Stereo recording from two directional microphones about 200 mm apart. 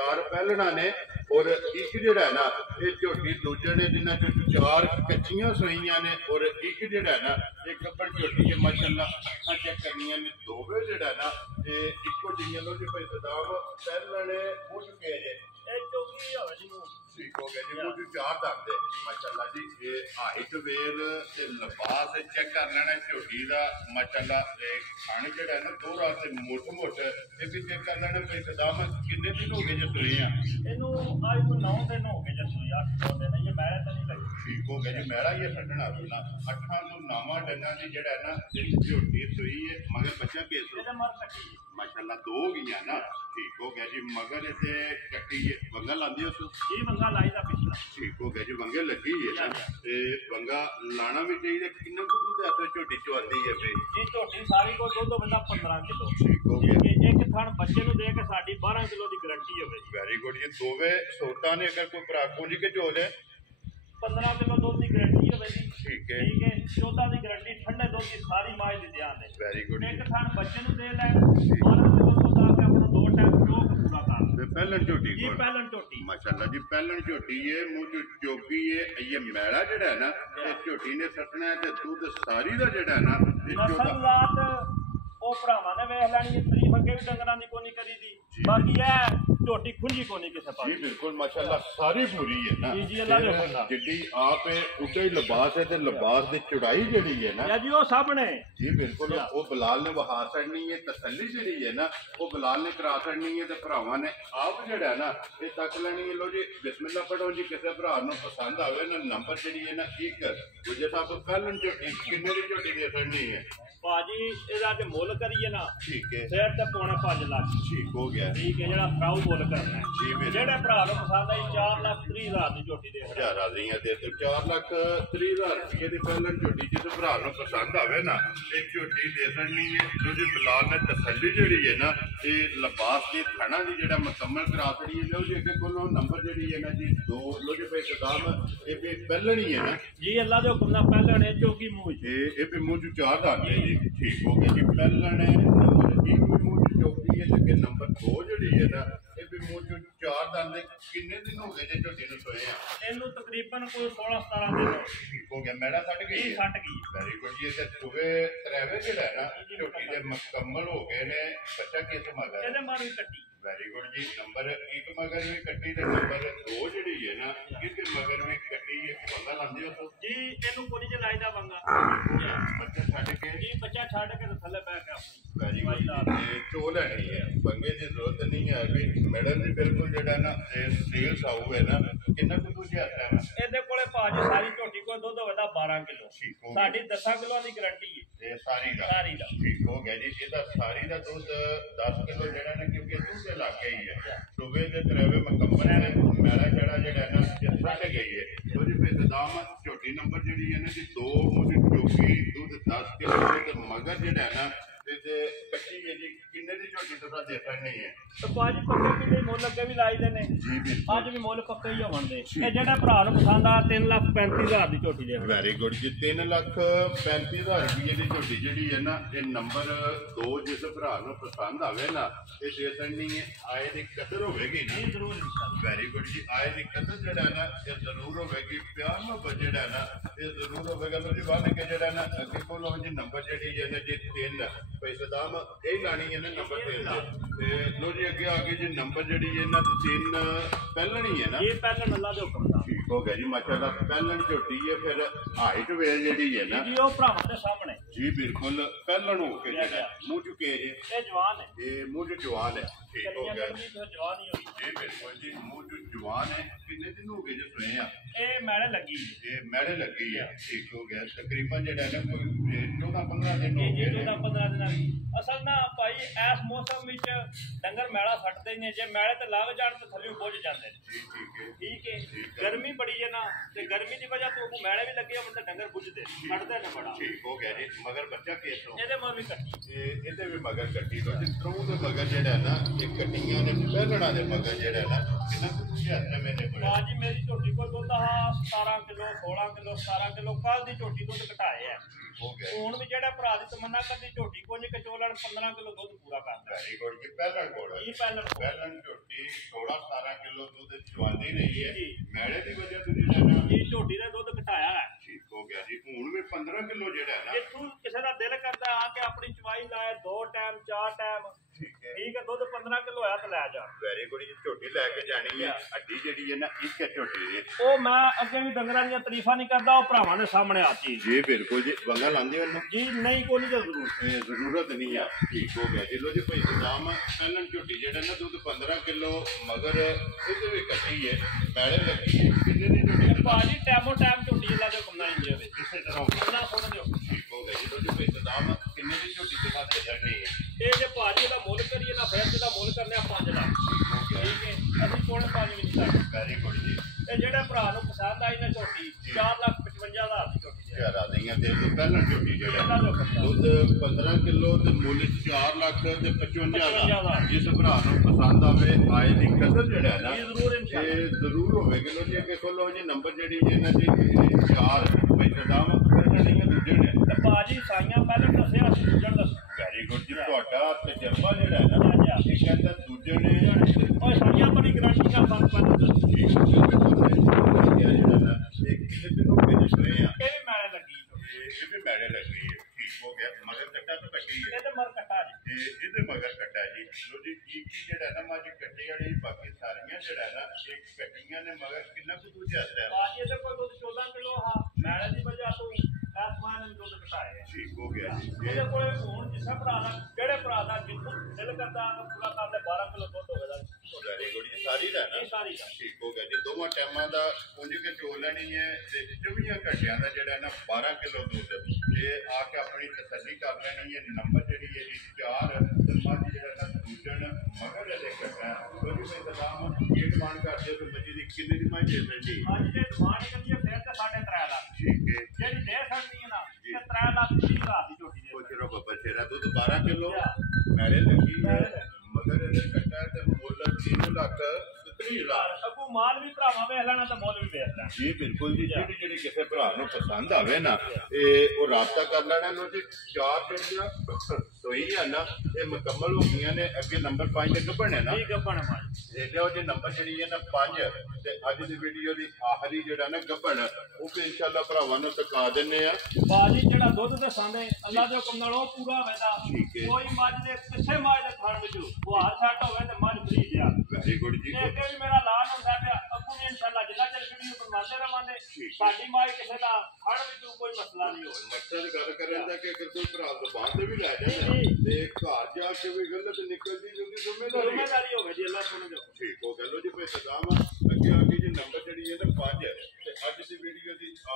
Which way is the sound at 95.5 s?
30° right (ahead or behind).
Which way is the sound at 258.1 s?
30° left (ahead or behind).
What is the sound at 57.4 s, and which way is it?
Speech, 35° left (ahead or behind).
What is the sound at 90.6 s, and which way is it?
A man's voice, 20° right (ahead or behind).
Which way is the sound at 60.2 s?
40° left (ahead or behind).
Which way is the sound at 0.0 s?
5° right (ahead or behind).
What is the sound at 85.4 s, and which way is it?
A man's voice, 35° left (ahead or behind).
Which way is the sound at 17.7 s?
Centre (ahead or behind).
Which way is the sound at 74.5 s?
60° left (ahead or behind).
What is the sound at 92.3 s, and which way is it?
A man's voice, 40° right (ahead or behind).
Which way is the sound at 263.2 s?
40° left (ahead or behind).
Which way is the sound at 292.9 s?
45° left (ahead or behind).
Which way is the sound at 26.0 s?
45° left (ahead or behind).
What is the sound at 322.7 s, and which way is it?
Speech, 25° right (ahead or behind).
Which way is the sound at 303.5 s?
45° left (ahead or behind).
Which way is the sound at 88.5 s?
10° left (ahead or behind).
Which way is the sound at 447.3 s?
5° right (ahead or behind).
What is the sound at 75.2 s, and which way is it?
A man's voice, 70° left (ahead or behind).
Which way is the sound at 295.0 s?
45° left (ahead or behind).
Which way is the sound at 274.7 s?
40° left (ahead or behind).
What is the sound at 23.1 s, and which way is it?
A man's voice, 45° left (ahead or behind).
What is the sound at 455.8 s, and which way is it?
A man's voice, 45° right (ahead or behind).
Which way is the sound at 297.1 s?
45° left (ahead or behind).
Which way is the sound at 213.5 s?
50° right (ahead or behind).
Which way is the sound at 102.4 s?
20° right (ahead or behind).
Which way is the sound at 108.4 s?
40° left (ahead or behind).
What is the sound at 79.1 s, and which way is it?
A man's voice, 70° left (ahead or behind).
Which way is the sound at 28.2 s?
45° left (ahead or behind).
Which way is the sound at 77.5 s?
65° left (ahead or behind).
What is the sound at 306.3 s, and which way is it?
Speech, 50° left (ahead or behind).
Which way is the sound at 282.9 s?
35° left (ahead or behind).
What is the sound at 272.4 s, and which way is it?
A man's voice, 40° left (ahead or behind).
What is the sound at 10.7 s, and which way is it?
Speech, 25° right (ahead or behind).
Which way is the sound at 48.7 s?
60° left (ahead or behind).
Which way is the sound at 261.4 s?
45° left (ahead or behind).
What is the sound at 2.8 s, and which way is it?
A man's voice, 10° right (ahead or behind).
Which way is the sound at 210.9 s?
30° right (ahead or behind).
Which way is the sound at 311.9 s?
5° left (ahead or behind).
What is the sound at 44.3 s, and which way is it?
A man's voice, 55° left (ahead or behind).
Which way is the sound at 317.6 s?
20° right (ahead or behind).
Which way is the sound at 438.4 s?
35° right (ahead or behind).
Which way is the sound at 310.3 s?
15° left (ahead or behind).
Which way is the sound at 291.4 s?
45° left (ahead or behind).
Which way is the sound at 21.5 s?
40° left (ahead or behind).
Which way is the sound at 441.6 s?
30° right (ahead or behind).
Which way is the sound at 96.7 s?
20° right (ahead or behind).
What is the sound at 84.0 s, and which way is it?
Speech, 45° left (ahead or behind).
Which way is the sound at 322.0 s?
40° right (ahead or behind).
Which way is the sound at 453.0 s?
15° right (ahead or behind).